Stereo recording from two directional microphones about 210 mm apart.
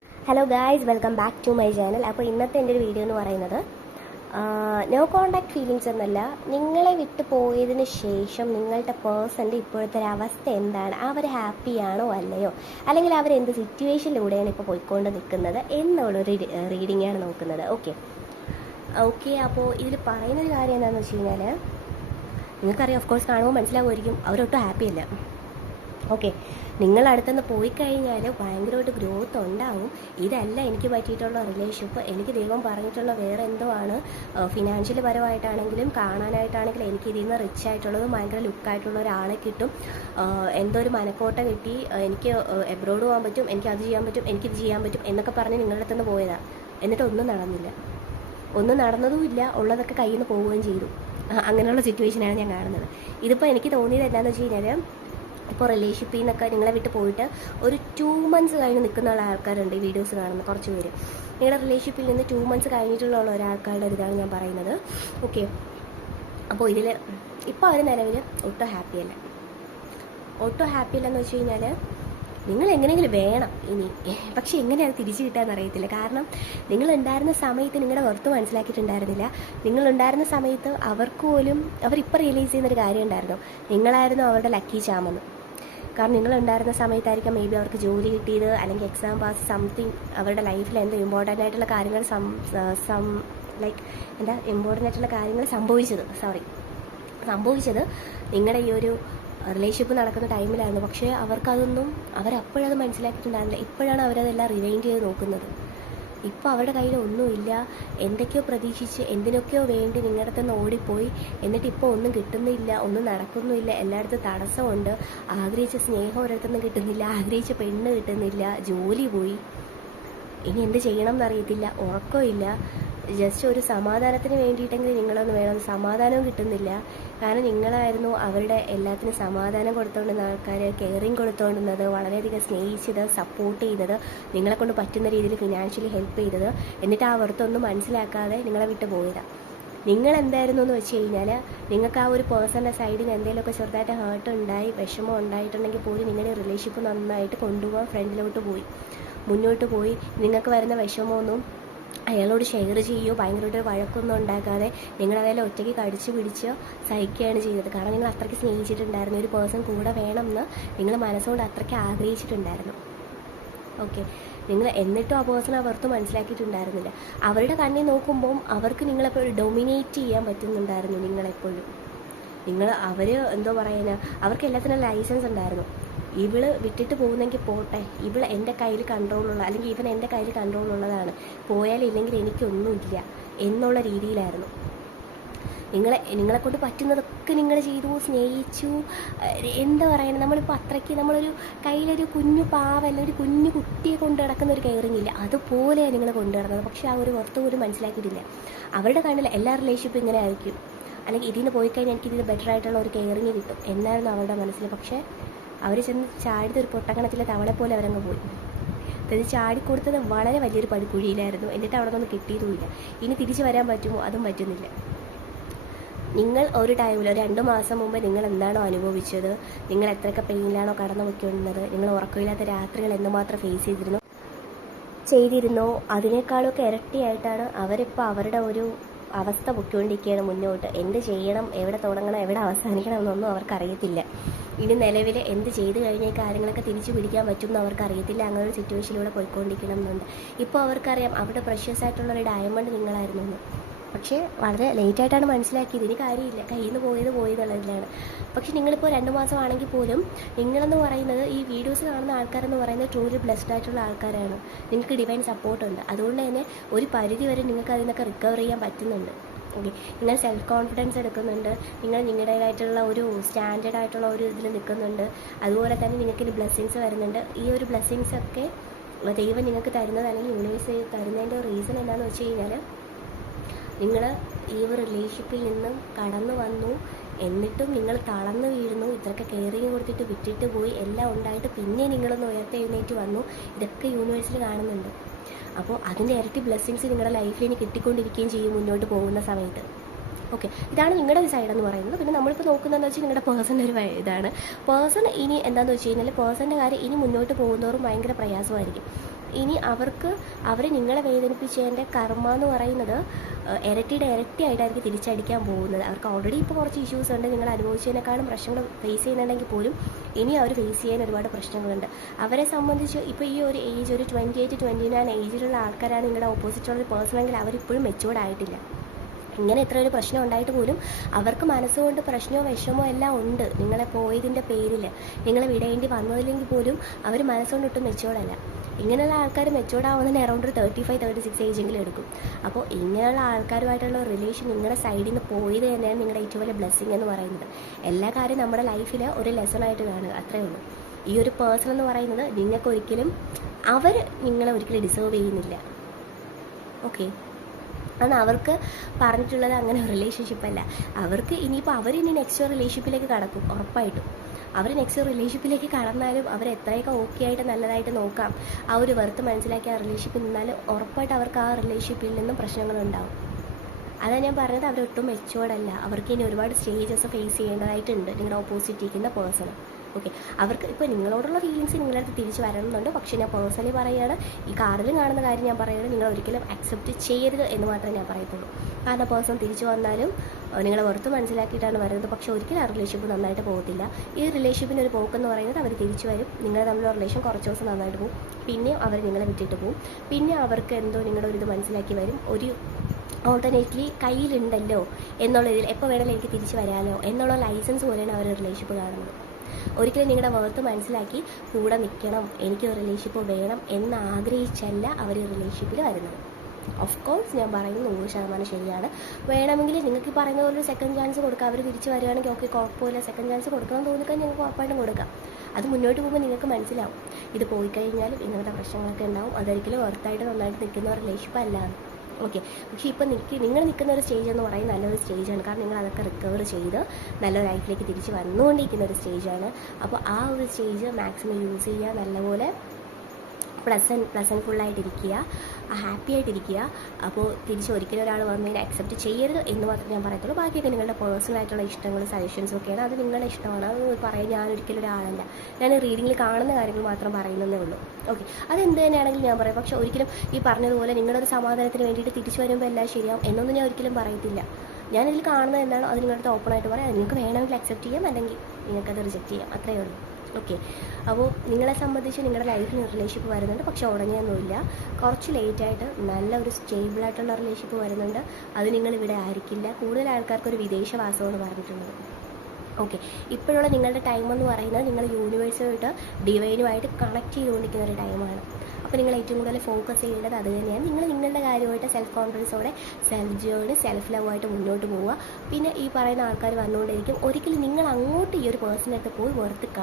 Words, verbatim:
Hello guys, welcome back to my channel. അപ്പോൾ ഇന്നത്തെ എൻ്റെ ഒരു വീഡിയോ എന്ന് പറയുന്നത് നോ കോണ്ടാക്ട് ഫീലിങ്സ് എന്നല്ല, നിങ്ങളെ വിട്ടു പോയതിന് ശേഷം നിങ്ങളുടെ പേഴ്സൻ്റെ ഇപ്പോഴത്തെ ഒരു അവസ്ഥ എന്താണ്, അവർ ഹാപ്പിയാണോ അല്ലയോ, അല്ലെങ്കിൽ അവരെന്ത് സിറ്റുവേഷനിലൂടെയാണ് ഇപ്പോൾ പോയിക്കൊണ്ട് നിൽക്കുന്നത് എന്നുള്ളൊരു റീഡിങ്ങാണ് നോക്കുന്നത്. ഓക്കെ ഓക്കെ അപ്പോൾ ഇതിൽ പറയുന്നൊരു കാര്യം എന്താണെന്ന് വെച്ച് കഴിഞ്ഞാൽ, നിങ്ങൾക്കറിയാം, ഓഫ് കോഴ്സ് കാണുമ്പോൾ മനസ്സിലാവുമായിരിക്കും, അവരൊട്ടും ഹാപ്പിയല്ല. ഓക്കെ, നിങ്ങൾ അടുത്തുനിന്ന് പോയി കഴിഞ്ഞാൽ ഭയങ്കരമായിട്ട് ഗ്രോത്ത് ഉണ്ടാവും. ഇതല്ല എനിക്ക് പറ്റിയിട്ടുള്ള റിലേഷൻഷിപ്പ്. എനിക്ക് ദൈവം പറഞ്ഞിട്ടുള്ള വേറെ എന്തോ ആണ്. ഫിനാൻഷ്യൽ പരമായിട്ടാണെങ്കിലും കാണാനായിട്ടാണെങ്കിലും എനിക്ക് ഇതിൽ നിന്ന് റിച്ച് ആയിട്ടുള്ളതും ഭയങ്കര ലുക്കായിട്ടുള്ള ഒരാളെ കിട്ടും. എന്തോ ഒരു മനക്കോട്ട കിട്ടി, എനിക്ക് എബ്രോഡ് പോകാൻ പറ്റും, എനിക്ക് അത് ചെയ്യാൻ പറ്റും, എനിക്കിത് ചെയ്യാൻ പറ്റും എന്നൊക്കെ പറഞ്ഞ് നിങ്ങളുടെ അടുത്തുനിന്ന് പോയതാണ്. എന്നിട്ട് ഒന്നും നടന്നില്ല, ഒന്നും നടന്നതുമില്ല, ഉള്ളതൊക്കെ കയ്യിൽ നിന്ന് പോവുകയും ചെയ്തു. അങ്ങനെയുള്ള സിറ്റുവേഷനാണ് ഞാൻ കാണുന്നത്. ഇതിപ്പോൾ എനിക്ക് തോന്നിയത് എന്താണെന്ന് വെച്ച് കഴിഞ്ഞാൽ, ഇപ്പോൾ റിലേഷൻഷിപ്പിൽ നിന്നൊക്കെ നിങ്ങളെ വിട്ട് പോയിട്ട് ഒരു ടു മന്ത്സ് കഴിഞ്ഞ് നിൽക്കുന്ന ആൾക്കാരുണ്ട്. ഈ വീഡിയോസ് കാണുന്ന കുറച്ച് പേര് നിങ്ങളുടെ റിലേഷൻഷിപ്പിൽ നിന്ന് ടു മന്ത്സ് കഴിഞ്ഞിട്ടുള്ള ഒരാൾക്കാരുടെ ഇതാണ് ഞാൻ പറയുന്നത്. ഓക്കെ, അപ്പോൾ ഇതിൽ ഇപ്പോൾ അവർ നിലവിൽ ഒട്ടും ഹാപ്പിയല്ല. ഒട്ടും ഹാപ്പിയല്ലെന്ന് വെച്ച് കഴിഞ്ഞാൽ, നിങ്ങൾ എങ്ങനെയെങ്കിലും വേണം ഇനി, പക്ഷെ എങ്ങനെയാണ് തിരിച്ചു കിട്ടാമെന്ന് അറിയത്തില്ല. കാരണം നിങ്ങളുണ്ടായിരുന്ന സമയത്ത് നിങ്ങളുടെ വർത്ത് മനസ്സിലാക്കിയിട്ടുണ്ടായിരുന്നില്ല. നിങ്ങളുണ്ടായിരുന്ന സമയത്ത് അവർക്ക് പോലും അവരിപ്പോൾ റിയലൈസ് ചെയ്യുന്നൊരു കാര്യം ഉണ്ടായിരുന്നു, നിങ്ങളായിരുന്നു അവരുടെ ലക്കി ചാമെന്ന്. കാരണം നിങ്ങളുണ്ടായിരുന്ന സമയത്തായിരിക്കും മേ ബി അവർക്ക് ജോലി കിട്ടിയത്, അല്ലെങ്കിൽ എക്സാം പാസ്, സംതിങ് അവരുടെ ലൈഫിൽ എന്തോ ഇമ്പോർട്ടൻ്റ് ആയിട്ടുള്ള കാര്യങ്ങൾ സം സം ലൈക്ക് എന്താ ഇമ്പോർട്ടൻ്റ് ആയിട്ടുള്ള കാര്യങ്ങൾ സംഭവിച്ചത് സോറി സംഭവിച്ചത് നിങ്ങളുടെ ഈ ഒരു റിലേഷൻഷിപ്പ് നടക്കുന്ന ടൈമിലായിരുന്നു. പക്ഷേ അവർക്കതൊന്നും അവരപ്പോഴത് മനസ്സിലാക്കിയിട്ടുണ്ടായിരുന്നില്ല. ഇപ്പോഴാണ് അവരതെല്ലാം റിവൈൻഡ് ചെയ്ത് നോക്കുന്നത്. ഇപ്പോൾ അവരുടെ കയ്യിൽ ഒന്നുമില്ല. എന്തൊക്കെയോ പ്രതീക്ഷിച്ച് എന്തിനൊക്കെയോ വേണ്ടി നിങ്ങളുടെ അടുത്ത് നിന്ന് ഓടിപ്പോയി, എന്നിട്ട് ഇപ്പോൾ ഒന്നും കിട്ടുന്നില്ല, ഒന്നും നടക്കുന്നുമില്ല, എല്ലായിടത്തും തടസ്സമുണ്ട്. ആഗ്രഹിച്ച സ്നേഹം ഒരിടത്തുനിന്ന് കിട്ടുന്നില്ല, ആഗ്രഹിച്ച പെണ്ണ് കിട്ടുന്നില്ല, ജോലി പോയി, ഇനി എന്ത് ചെയ്യണം എന്നറിയത്തില്ല, ഉറക്കമില്ല. ജസ്റ്റ് ഒരു സമാധാനത്തിന് വേണ്ടിയിട്ടെങ്കിലും നിങ്ങളൊന്ന് വേണം, സമാധാനവും കിട്ടുന്നില്ല. കാരണം നിങ്ങളായിരുന്നു അവരുടെ എല്ലാത്തിനും സമാധാനം കൊടുത്തുകൊണ്ടിരുന്ന ആൾക്കാർ, കെയറിങ് കൊടുത്തുകൊണ്ടിരുന്നത്, വളരെയധികം സ്നേഹിച്ചത്, സപ്പോർട്ട് ചെയ്തത്, നിങ്ങളെ കൊണ്ട് പറ്റുന്ന രീതിയിൽ ഫിനാൻഷ്യലി ഹെൽപ്പ് ചെയ്തത്. എന്നിട്ട് ആ വർത്തൊന്നും മനസ്സിലാക്കാതെ നിങ്ങളെ വിട്ട് പോയതാണ്. നിങ്ങളെന്തായിരുന്നു എന്ന് വെച്ച് കഴിഞ്ഞാൽ, നിങ്ങൾക്ക് ആ ഒരു പേഴ്സൻ്റെ സൈഡിൽ നിന്ന് എന്തെങ്കിലുമൊക്കെ ചെറുതായിട്ട് ഹേർട്ട് ഉണ്ടായി, വിഷമം ഉണ്ടായിട്ടുണ്ടെങ്കിൽ പോലും നിങ്ങളുടെ റിലേഷൻഷിപ്പ് നന്നായിട്ട് കൊണ്ടുപോകാൻ ഫ്രണ്ടിലോട്ട് പോയി, മുന്നോട്ട് പോയി. നിങ്ങൾക്ക് വരുന്ന വിഷമമൊന്നും അയാളോട് ഷെയർ ചെയ്യുകയോ ഭയങ്കരമായിട്ട് വഴക്കൊന്നും ഉണ്ടാക്കാതെ നിങ്ങളതെല്ലാം ഒറ്റയ്ക്ക് കടിച്ചു പിടിച്ച് സഹിക്കുകയാണ് ചെയ്തത്. കാരണം നിങ്ങൾ അത്രയ്ക്ക് സ്നേഹിച്ചിട്ടുണ്ടായിരുന്നു, ഒരു പേഴ്സൺ കൂടെ വേണമെന്ന് നിങ്ങൾ മനസ്സുകൊണ്ട് അത്രയ്ക്ക് ആഗ്രഹിച്ചിട്ടുണ്ടായിരുന്നു. ഓക്കെ, നിങ്ങൾ എന്നിട്ടും ആ പേഴ്സൺ അവർക്ക് മനസ്സിലാക്കിയിട്ടുണ്ടായിരുന്നില്ല. അവരുടെ കണ്ണിൽ നോക്കുമ്പം അവർക്ക് നിങ്ങളെപ്പോഴും ഡൊമിനേറ്റ് ചെയ്യാൻ പറ്റുന്നുണ്ടായിരുന്നു. നിങ്ങളെപ്പോഴും നിങ്ങൾ അവർ എന്തോ പറയാനാ, അവർക്ക് എല്ലാത്തിനും ലൈസൻസ് ഉണ്ടായിരുന്നു. ഇവള് വിട്ടിട്ട് പോകുന്നെങ്കിൽ പോട്ടെ, ഇവൾ എൻ്റെ കയ്യിൽ കൺട്രോളുള്ള, അല്ലെങ്കിൽ ഇവൻ എൻ്റെ കയ്യിൽ കൺട്രോളുള്ളതാണ്, പോയാലില്ലെങ്കിൽ എനിക്കൊന്നുമില്ല എന്നുള്ള രീതിയിലായിരുന്നു. നിങ്ങളെ നിങ്ങളെക്കൊണ്ട് പറ്റുന്നതൊക്കെ നിങ്ങൾ ചെയ്തു, സ്നേഹിച്ചു. എന്താ പറയുന്നത്, നമ്മളിപ്പോൾ അത്രയ്ക്ക് നമ്മളൊരു കയ്യിലൊരു കുഞ്ഞു പാവ അല്ലെങ്കിൽ ഒരു കുഞ്ഞു കുട്ടിയെ കൊണ്ട് നടക്കുന്ന ഒരു കെയറിങ് ഇല്ല, അതുപോലെയാണ് നിങ്ങൾ കൊണ്ടു നടന്നത്. പക്ഷേ ആ ഒരു പുറത്ത് പോലും മനസ്സിലാക്കിയിട്ടില്ല. അവരുടെ കണ്ണിൽ എല്ലാ റിലേഷൻഷിപ്പും ഇങ്ങനെ ആയിരിക്കും, അല്ലെങ്കിൽ ഇതിൽ നിന്ന് പോയി കഴിഞ്ഞാൽ എനിക്കിതിന് ബെറ്റർ ആയിട്ടുള്ള ഒരു കെയറിങ് കിട്ടും എന്നായിരുന്നു അവരുടെ മനസ്സിൽ. പക്ഷേ അവർ ചെന്ന് ചാടിയത് ഒരു പൊട്ടക്കണത്തിലെ തവളെ പോലെ അവരങ്ങ് പോയി. അതായത് ചാടിക്കൊടുത്തത് വളരെ വലിയൊരു പടിക്കുഴിയിലായിരുന്നു. എന്നിട്ട് അവിടെ നിന്ന് കിട്ടിയതുമില്ല. ഇനി തിരിച്ചു വരാൻ പറ്റുമോ, അതും പറ്റുന്നില്ല. നിങ്ങൾ ഒരു ടൈമിൽ ഒരു രണ്ട് മാസം മുമ്പ് നിങ്ങൾ എന്താണോ അനുഭവിച്ചത്, നിങ്ങൾ എത്രയൊക്കെ പെയിനിലാണോ കടന്നു പോയിക്കൊണ്ടിരുന്നത്, നിങ്ങൾ ഉറക്കമില്ലാത്ത രാത്രികൾ എന്തുമാത്രം ഫേസ് ചെയ്തിരുന്നു ചെയ്തിരുന്നോ അതിനേക്കാളൊക്കെ ഇരട്ടിയായിട്ടാണ് അവരിപ്പോൾ അവരുടെ ഒരു അവസ്ഥ പൊയ്ക്കൊണ്ടിരിക്കുകയാണ് മുന്നോട്ട്. എന്ത് ചെയ്യണം, എവിടെ തുടങ്ങണം, എവിടെ അവസാനിക്കണം എന്നൊന്നും അവർക്കറിയത്തില്ല. ഇനി നിലവിൽ എന്ത് ചെയ്ത് കഴിഞ്ഞാൽ കാര്യങ്ങളൊക്കെ തിരിച്ചു പിടിക്കാൻ പറ്റും എന്ന് അവർക്കറിയത്തില്ല. അങ്ങനെ ഒരു സിറ്റുവേഷനിലൂടെ പോയിക്കൊണ്ടിരിക്കണം എന്നുണ്ട്. ഇപ്പോൾ അവർക്കറിയാം അവരുടെ പ്രഷ്യസ് ആയിട്ടുള്ളൊരു ഡയമണ്ട് നിങ്ങളായിരുന്നു എന്ന്. പക്ഷേ വളരെ ലേറ്റായിട്ടാണ് മനസ്സിലാക്കിയത്. ഇനി കാര്യമില്ല, കയ്യിൽ നിന്ന് പോയത് പോയതുള്ളതിലാണ്. പക്ഷെ നിങ്ങളിപ്പോൾ രണ്ട് മാസമാണെങ്കിൽ പോലും നിങ്ങളെന്ന് പറയുന്നത്, ഈ വീഡിയോസ് കാണുന്ന ആൾക്കാരെന്ന് പറയുന്നത് ട്രൂലി ബ്ലെസ്ഡ് ആയിട്ടുള്ള ആൾക്കാരാണ്. നിങ്ങൾക്ക് ഡിവൈൻ സപ്പോർട്ടുണ്ട്. അതുകൊണ്ട് തന്നെ ഒരു പരിധി വരെ നിങ്ങൾക്ക് അതിനൊക്കെ റിക്കവർ ചെയ്യാൻ പറ്റുന്നുണ്ട്. ഓക്കെ, നിങ്ങൾ സെൽഫ് കോൺഫിഡൻസ് എടുക്കുന്നുണ്ട്, നിങ്ങൾ നിങ്ങളുടേതായിട്ടുള്ള ഒരു സ്റ്റാൻഡേർഡ് ആയിട്ടുള്ള ഒരു ഇതിൽ നിൽക്കുന്നുണ്ട്. അതുപോലെ തന്നെ നിങ്ങൾക്ക് ഇനി ബ്ലെസ്സിങ്സ് വരുന്നുണ്ട്. ഈ ഒരു ബ്ലെസ്സിങ്സ് ഒക്കെ ദൈവം നിങ്ങൾക്ക് തരുന്നത് അല്ലെങ്കിൽ യൂണിവേഴ്സ് തരുന്നതിൻ്റെ റീസൺ എന്താണെന്ന് വെച്ച് കഴിഞ്ഞാൽ നിങ്ങൾ ഈ ഒരു റിലേഷൻഷിപ്പിൽ നിന്നും കടന്നു വന്നു, എന്നിട്ടും നിങ്ങൾ തളർന്നു വീഴുന്നു, ഇത്രയൊക്കെ കെയറിങ് കൊടുത്തിട്ട് വിട്ടിട്ട് പോയി, എല്ലാം ഉണ്ടായിട്ട് പിന്നെ നിങ്ങളൊന്ന് ഉയർത്തെഴുന്നേറ്റ് വന്നു. ഇതൊക്കെ യൂണിവേഴ്സിൽ കാണുന്നുണ്ട്. അപ്പോൾ അതിൻ്റെ ഇരട്ടി ബ്ലെസ്സിങ്സ് നിങ്ങളുടെ ലൈഫിൽ ഇനി കിട്ടിക്കൊണ്ടിരിക്കുകയും ചെയ്യും മുന്നോട്ട് പോകുന്ന സമയത്ത്. ഓക്കെ, ഇതാണ് നിങ്ങളുടെ ഒരു സൈഡെന്ന് പറയുന്നത്. പിന്നെ നമ്മളിപ്പോൾ നോക്കുന്നതെന്ന് വെച്ചാൽ നിങ്ങളുടെ പേഴ്സൻ്റെ ഒരു ഇതാണ്. പേഴ്സൺ ഇനി എന്താണെന്ന് വെച്ച് കഴിഞ്ഞാൽ പേഴ്സൻ്റെ കാര്യം ഇനി മുന്നോട്ട് പോകുന്നതോറും ഭയങ്കര പ്രയാസമായിരിക്കും. ഇനി അവർക്ക് അവർ നിങ്ങളെ വേദനിപ്പിച്ചതിൻ്റെ കർമ്മ എന്ന് പറയുന്നത് ഇരട്ടിയുടെ ഇരട്ടിയായിട്ടായിരിക്കും തിരിച്ചടിക്കാൻ പോകുന്നത്. അവർക്ക് ഓൾറെഡി ഇപ്പോൾ കുറച്ച് ഇഷ്യൂസ് ഉണ്ട്, നിങ്ങൾ അനുഭവിച്ചതിനേക്കാളും പ്രശ്നങ്ങൾ ഫേസ് ചെയ്യുന്നുണ്ടെങ്കിൽ പോലും ഇനി അവർ ഫേസ് ചെയ്യാൻ ഒരുപാട് പ്രശ്നങ്ങളുണ്ട്. അവരെ സംബന്ധിച്ച് ഇപ്പോൾ ഈ ഒരു ഏജ് ഒരു ട്വൻറ്റി എയ്റ്റ് ട്വൻറ്റി നയൻ ഏജിലുള്ള ആൾക്കാരാണ് നിങ്ങളുടെ ഓപ്പോസിറ്റുള്ള ഒരു പേഴ്സണെങ്കിൽ അവരിപ്പോഴും മെച്ചുവേർഡ് ആയിട്ടില്ല. ഇങ്ങനെ എത്ര ഒരു പ്രശ്നം ഉണ്ടായിട്ട് പോലും അവർക്ക് മനസ്സുകൊണ്ട് പ്രശ്നമോ വിഷമോ എല്ലാം ഉണ്ട്. നിങ്ങളെ പോയതിൻ്റെ പേരിൽ നിങ്ങളെ വിടേണ്ടി വന്നതില്ലെങ്കിൽ പോലും അവർ മനസ്സുകൊണ്ട് ഒട്ടും മെച്ചുവേർഡല്ല. ഇങ്ങനെയുള്ള ആൾക്കാർ മെച്ചുവേർഡ് ആവുന്നതിന് അറൗണ്ട് ഒരു തേർട്ടി ഫൈവ് തേർട്ടി സിക്സ് ഏജെങ്കിലും എടുക്കും. അപ്പോൾ ഇങ്ങനെയുള്ള ആൾക്കാരുമായിട്ടുള്ള റിലേഷൻ നിങ്ങളുടെ സൈഡിൽ നിന്ന് പോയത് തന്നെയാണ് നിങ്ങളുടെ ഏറ്റവും വലിയ ബ്ലെസ്സിങ് എന്ന് പറയുന്നത്. എല്ലാ കാര്യം നമ്മുടെ ലൈഫിൽ ഒരു ലെസണായിട്ട് കാണുക, അത്രയേ ഉള്ളൂ. ഈ ഒരു പേഴ്സൺ എന്ന് പറയുന്നത് നിങ്ങൾക്കൊരിക്കലും അവർ നിങ്ങളെ ഒരിക്കലും ഡിസേർവ് ചെയ്യുന്നില്ല. ഓക്കെ, അന്ന് അവർക്ക് പറഞ്ഞിട്ടുള്ളത് അങ്ങനെ റിലേഷൻഷിപ്പല്ല. അവർക്ക് ഇനിയിപ്പോൾ അവർ ഇനി നെക്സ്റ്റ് റിലേഷൻഷിപ്പിലേക്ക് കടക്കും ഉറപ്പായിട്ടും. അവർ നെക്സ്റ്റ് റിലേഷൻഷിപ്പിലേക്ക് കടന്നാലും അവർ എത്രയൊക്കെ ഓക്കെ ആയിട്ട് നല്ലതായിട്ട് നോക്കാം, ആ ഒരു വർത്ത് മനസ്സിലാക്കി ആ റിലേഷൻഷിപ്പിൽ നിന്നാലും ഉറപ്പായിട്ട് അവർക്ക് ആ റിലേഷൻഷിപ്പിൽ നിന്നും പ്രശ്നങ്ങളുണ്ടാവും. അതാണ് ഞാൻ പറഞ്ഞത്, അവരൊട്ടും മെച്ചുവേർഡല്ല. അവർക്ക് ഇനി ഒരുപാട് സ്റ്റേജസ് ഫേസ് ചെയ്യേണ്ടതായിട്ടുണ്ട് നിങ്ങളുടെ ഓപ്പോസിറ്റ് ഇരിക്കുന്ന പേഴ്സൺ. ഓക്കെ, അവർക്ക് ഇപ്പോൾ നിങ്ങളോടുള്ള ഫീലിങ്സ് നിങ്ങളുടെ അടുത്ത് തിരിച്ച് വരണമെന്നുണ്ട്. പക്ഷേ ഞാൻ പേഴ്സണലി പറയുകയാണ്, ഈ കാർഡിൽ കാണുന്ന കാര്യം ഞാൻ പറയുന്നത് നിങ്ങൾ ഒരിക്കലും അക്സെപ്റ്റ് ചെയ്യരുത് എന്ന് മാത്രമേ ഞാൻ പറയത്തുള്ളൂ. കാരണം പേഴ്സൺ തിരിച്ചു വന്നാലും നിങ്ങളെ പുറത്ത് മനസ്സിലാക്കിയിട്ടാണ് വരുന്നത്. പക്ഷേ ഒരിക്കലും ആ റിലേഷൻഷിപ്പ് നന്നായിട്ട് പോകത്തില്ല. ഈ റിലേഷൻഷിപ്പിൻ്റെ ഒരു പോക്കെന്ന് പറയുന്നത് അവർ തിരിച്ചു വരും, നിങ്ങൾ തമ്മിലുള്ള റിലേഷൻ കുറച്ച് ദിവസം നന്നായിട്ട് പോകും, പിന്നെ അവർ നിങ്ങളെ വിട്ടിട്ട് പോകും, പിന്നെ അവർക്ക് എന്തോ നിങ്ങളുടെ ഒരു ഇത് മനസ്സിലാക്കി വരും, ഒരു ഓൾട്ടർനേറ്റ്ലി കയ്യിലുണ്ടല്ലോ എന്നുള്ള ഇതിൽ എപ്പോൾ വേണമെങ്കിലും എനിക്ക് തിരിച്ച് വരാമല്ലോ എന്നുള്ള ലൈസൻസ് പോലെയാണ് അവർ റിലേഷൻഷിപ്പ് കാണുന്നത്. ഒരിക്കലും നിങ്ങളുടെ വർത്ത് മനസ്സിലാക്കി കൂടെ നിൽക്കണം, എനിക്ക് റിലേഷൻഷിപ്പ് വേണം എന്ന് ആഗ്രഹിച്ചല്ല അവർ റിലേഷൻഷിപ്പിൽ വരുന്നത്. ഓഫ് കോഴ്സ് ഞാൻ പറയുന്നത് നൂറ് ശതമാനം ശരിയാണ്. വേണമെങ്കിൽ നിങ്ങൾക്ക് ഈ പറയുന്ന പോലെ ഒരു സെക്കൻഡ് ചാൻസ് കൊടുക്കാം. അവർ തിരിച്ച് വരികയാണെങ്കിൽ ഓക്കെ കുഴപ്പമില്ല, സെക്കൻഡ് ചാൻസ് കൊടുക്കണം തോന്നിക്കാൻ ഞങ്ങൾക്ക് ഉറപ്പായിട്ടും കൊടുക്കാം. അത് മുന്നോട്ട് പോകുമ്പോൾ നിങ്ങൾക്ക് മനസ്സിലാവും ഇത് പോയി കഴിഞ്ഞാലും ഇങ്ങനത്തെ പ്രശ്നങ്ങളൊക്കെ ഉണ്ടാവും, അതൊരിക്കലും വർത്തായിട്ട് നന്നായിട്ട് നിൽക്കുന്ന റിലേഷൻഷിപ്പ് അല്ലാതെ. ഓക്കെ, പക്ഷേ ഇപ്പോൾ നിൽക്കി നിങ്ങൾ നിൽക്കുന്ന ഒരു സ്റ്റേജ് എന്ന് പറയുന്നത് നല്ലൊരു സ്റ്റേജാണ്. കാരണം നിങ്ങൾ അതൊക്കെ റിക്കവർ ചെയ്ത് നല്ലൊരു ലൈഫിലേക്ക് തിരിച്ച് വന്നുകൊണ്ടിരിക്കുന്ന ഒരു സ്റ്റേജാണ്. അപ്പോൾ ആ ഒരു സ്റ്റേജ് മാക്സിമം യൂസ് ചെയ്യുക, നല്ലപോലെ പ്ലസൻ പ്ലസൻഫുള്ളായിട്ടിരിക്കുക, ഹാപ്പി ആയിട്ടിരിക്കുക. അപ്പോൾ തിരിച്ച് ഒരിക്കലും ഒരാൾ വന്നതിനെ അക്സെപ്റ്റ് ചെയ്യരുത് എന്ന് മാത്രമേ ഞാൻ പറയത്തുള്ളൂ. ബാക്കിയൊക്കെ നിങ്ങളുടെ പേഴ്സണലായിട്ടുള്ള ഇഷ്ടങ്ങളും സജഷൻസും ഒക്കെയാണ്, അത് നിങ്ങളുടെ ഇഷ്ടമാണ്. അത് പറയാൻ ഞാനൊരിക്കലും ഒരാളല്ല, ഞാൻ റീഡിങ്ങിൽ കാണുന്ന കാര്യങ്ങൾ മാത്രം പറയുന്നതേ ഉള്ളൂ. ഓക്കെ, അതെന്ത് തന്നെയാണെങ്കിലും ഞാൻ പറയും. പക്ഷേ ഒരിക്കലും ഈ പറഞ്ഞതുപോലെ നിങ്ങളൊരു സമാധാനത്തിന് വേണ്ടിയിട്ട് തിരിച്ചു വരുമ്പോൾ എല്ലാം ശരിയാവും എന്നൊന്നും ഞാൻ ഒരിക്കലും പറയത്തില്ല. ഞാനിതിൽ കാണുന്നത് എന്താണോ അത് നിങ്ങളുടെ ഓപ്പണായിട്ട് പറയാം. നിങ്ങൾക്ക് വേണമെങ്കിൽ അക്സെപ്റ്റ് ചെയ്യാം, അല്ലെങ്കിൽ നിങ്ങൾക്കത് റിജക്റ്റ് ചെയ്യാം, അത്രയേ ഉള്ളൂ. ഓക്കെ, അപ്പോൾ നിങ്ങളെ സംബന്ധിച്ച് നിങ്ങളുടെ ലൈഫിൽ റിലേഷൻഷിപ്പ് വരുന്നുണ്ട്, പക്ഷേ ഉടനെയൊന്നുമില്ല, കുറച്ച് ലേറ്റായിട്ട് നല്ല ഒരു സ്റ്റേബിളായിട്ടുള്ള റിലേഷൻഷിപ്പ് വരുന്നുണ്ട്. അത് നിങ്ങളിവിടെ ആയിരിക്കില്ല. കൂടുതൽ ആൾക്കാർക്കൊരു വിദേശവാസമാണ് പറഞ്ഞിട്ടുള്ളത്. ഓക്കെ, ഇപ്പോഴുള്ള നിങ്ങളുടെ ടൈം എന്ന് പറയുന്നത് നിങ്ങൾ യൂണിവേഴ്സുമായിട്ട് ഡിവൈനുമായിട്ട് കണക്ട് ചെയ്തുകൊണ്ടിരിക്കുന്ന ഒരു ടൈമാണ്. അപ്പോൾ നിങ്ങൾ ഏറ്റവും കൂടുതൽ ഫോക്കസ് ചെയ്യേണ്ടത് അത് തന്നെയാണ്. നിങ്ങൾ നിങ്ങളുടെ കാര്യമായിട്ട് സെൽഫ് കോൺഫിഡൻസോടെ സെൽഫ് ജേർണി സെൽഫ് ലവായിട്ട് മുന്നോട്ട് പോവുക. പിന്നെ ഈ പറയുന്ന ആൾക്കാർ വന്നുകൊണ്ടിരിക്കും. ഒരിക്കലും നിങ്ങൾ അങ്ങോട്ട് ഈ ഒരു പേഴ്സണായിട്ട് പോയി വെറുത്ത്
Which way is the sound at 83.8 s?
50° right (ahead or behind).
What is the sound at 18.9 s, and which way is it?
A woman's voice, 50° right (ahead or behind).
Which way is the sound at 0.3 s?
10° right (ahead or behind).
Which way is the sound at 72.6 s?
50° right (ahead or behind).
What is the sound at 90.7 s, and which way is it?
A woman's voice, 50° right (ahead or behind).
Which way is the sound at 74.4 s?
55° right (ahead or behind).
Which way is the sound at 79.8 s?
50° right (ahead or behind).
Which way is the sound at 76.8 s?
50° right (ahead or behind).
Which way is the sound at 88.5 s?
50° right (ahead or behind).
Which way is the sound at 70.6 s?
50° right (ahead or behind).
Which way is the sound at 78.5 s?
50° right (ahead or behind).